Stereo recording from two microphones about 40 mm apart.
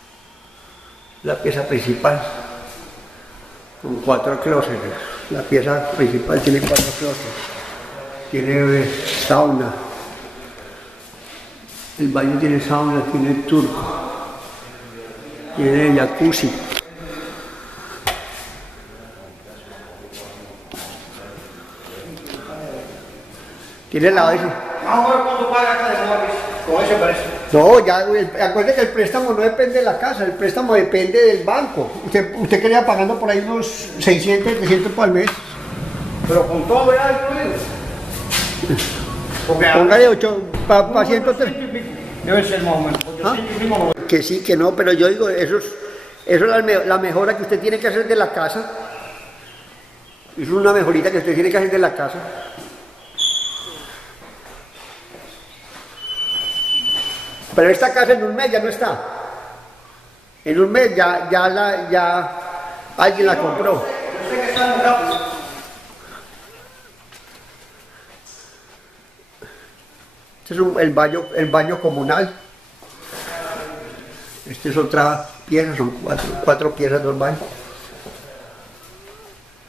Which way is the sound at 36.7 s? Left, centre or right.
Left.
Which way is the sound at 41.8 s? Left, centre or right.
Centre.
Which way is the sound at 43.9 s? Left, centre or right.
Centre.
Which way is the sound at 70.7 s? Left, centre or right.
Centre.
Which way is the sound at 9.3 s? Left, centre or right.
Centre.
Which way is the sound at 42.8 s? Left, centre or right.
Left.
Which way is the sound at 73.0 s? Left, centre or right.
Centre.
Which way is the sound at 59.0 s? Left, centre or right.
Centre.